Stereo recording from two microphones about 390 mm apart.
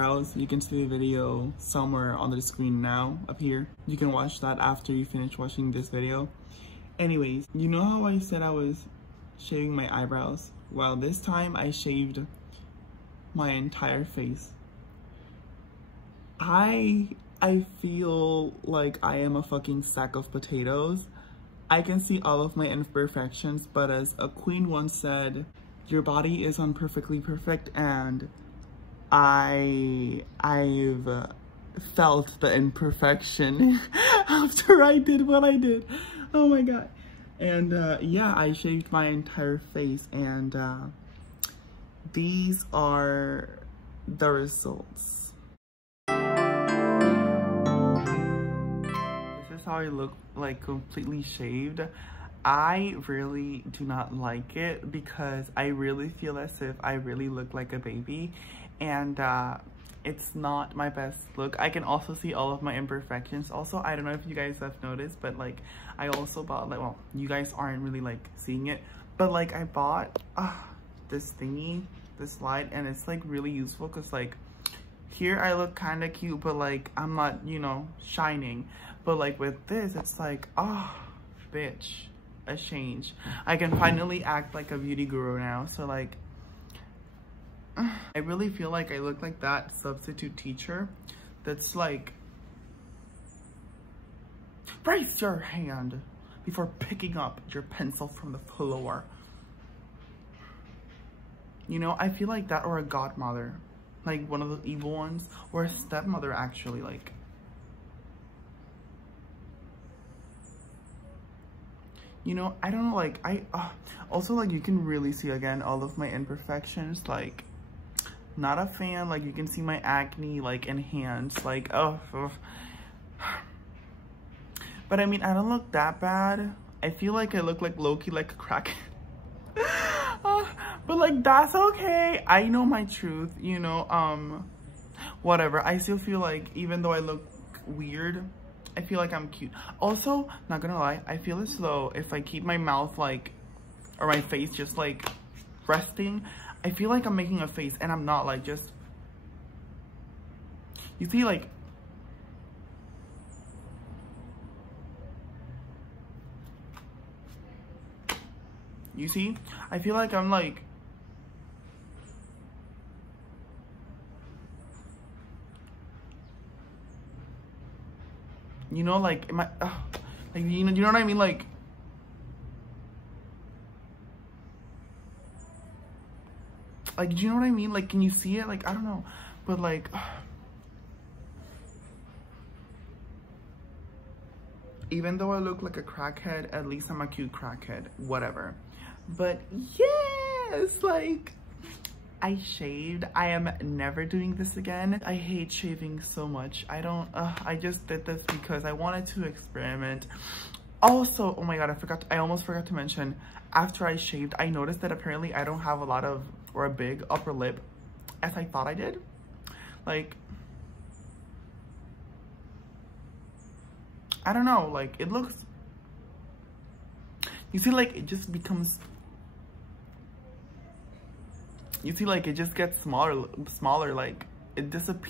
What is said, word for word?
You can see the video somewhere on the screen now, up here. You can watch that after you finish watching this video. Anyways, you know how I said I was shaving my eyebrows? Well, this time I shaved my entire face. I I feel like I am a fucking sack of potatoes. I can see all of my imperfections, but as a queen once said, your body is imperfectly perfect, and I, I've uh, felt the imperfection after I did what I did. Oh my god. And uh, yeah, I shaved my entire face, and uh, these are the results. This is how I look, like completely shaved. I really do not like it because I really feel as if I really look like a baby. And uh, it's not my best look. I can also see all of my imperfections. Also, I don't know if you guys have noticed, but like I also bought, like, well, you guys aren't really like seeing it, but like I bought uh, this thingy, this slide, and it's like really useful because like here I look kind of cute, but like I'm not, you know, shining. But like with this, it's like, oh, bitch, a change. I can finally act like a beauty guru now. So like, I really feel like I look like that substitute teacher that's like, raise your hand before picking up your pencil from the floor. You know, I feel like that, or a godmother, like one of the evil ones, or a stepmother actually. Like, you know, I don't know, like I uh, also, like, you can really see again all of my imperfections. Like, not a fan. Like, you can see my acne like enhanced, like, oh, oh. But I mean, I don't look that bad. I feel like I look like low-key like a crackhead. uh, but like, that's okay. I know my truth, you know. Um whatever. I still feel like, even though I look weird, I feel like I'm cute. Also, not gonna lie, I feel as though if I keep my mouth like, or my face just like resting, I feel like I'm making a face, and I'm not. Like, just, you see, like, you see, I feel like I'm like, you know, like, am I, uh, like, you know, you know what I mean, like, like, do you know what I mean? Like, can you see it? Like, I don't know, but like, uh, even though I look like a crackhead, at least I'm a cute crackhead, whatever. But yes, like, I shaved. I am never doing this again. I hate shaving so much. I don't, uh, I just did this because I wanted to experiment. Also, oh my god, I forgot, I almost forgot to mention, after I shaved, I noticed that apparently I don't have a lot of, or a big upper lip as I thought I did. Like, I don't know, like, it looks, you see, like, it just becomes, you see, like, it just gets smaller, smaller, like, it disappears.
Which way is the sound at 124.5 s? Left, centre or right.
Centre.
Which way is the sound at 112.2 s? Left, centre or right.
Centre.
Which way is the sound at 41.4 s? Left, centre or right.
Centre.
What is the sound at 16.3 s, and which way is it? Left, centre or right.
Speech, centre.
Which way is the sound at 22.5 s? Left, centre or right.
Centre.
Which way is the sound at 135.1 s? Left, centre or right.
Centre.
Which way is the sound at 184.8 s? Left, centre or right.
Centre.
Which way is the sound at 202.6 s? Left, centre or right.
Centre.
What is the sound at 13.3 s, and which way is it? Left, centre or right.
Speech, centre.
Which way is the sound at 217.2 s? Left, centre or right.
Centre.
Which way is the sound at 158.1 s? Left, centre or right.
Centre.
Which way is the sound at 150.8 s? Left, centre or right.
Centre.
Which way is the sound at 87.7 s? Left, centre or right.
Centre.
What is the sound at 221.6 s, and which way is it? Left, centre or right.
Speech, centre.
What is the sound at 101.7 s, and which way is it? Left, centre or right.
Speech, centre.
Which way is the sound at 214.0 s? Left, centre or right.
Centre.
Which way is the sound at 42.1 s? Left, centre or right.
Centre.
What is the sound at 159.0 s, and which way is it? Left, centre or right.
Speech, centre.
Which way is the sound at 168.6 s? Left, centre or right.
Centre.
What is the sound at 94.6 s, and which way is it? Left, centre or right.
Speech, centre.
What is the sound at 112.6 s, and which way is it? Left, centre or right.
Speech, centre.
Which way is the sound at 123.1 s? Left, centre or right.
Centre.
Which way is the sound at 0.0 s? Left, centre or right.
Centre.